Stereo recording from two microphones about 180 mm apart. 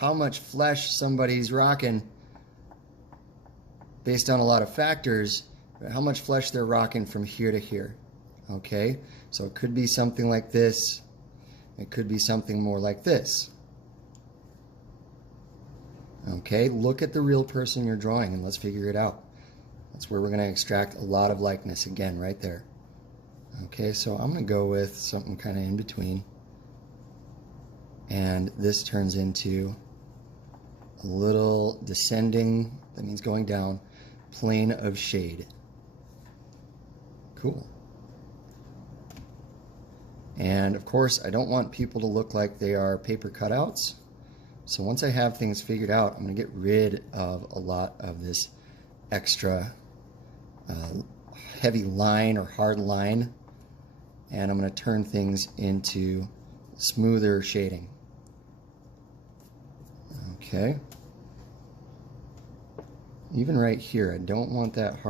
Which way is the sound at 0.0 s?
55° right (ahead or behind).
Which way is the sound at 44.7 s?
55° right (ahead or behind).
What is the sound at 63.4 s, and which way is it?
Speech, 60° right (ahead or behind).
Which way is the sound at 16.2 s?
55° right (ahead or behind).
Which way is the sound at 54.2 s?
55° right (ahead or behind).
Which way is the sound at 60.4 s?
60° right (ahead or behind).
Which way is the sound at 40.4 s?
65° right (ahead or behind).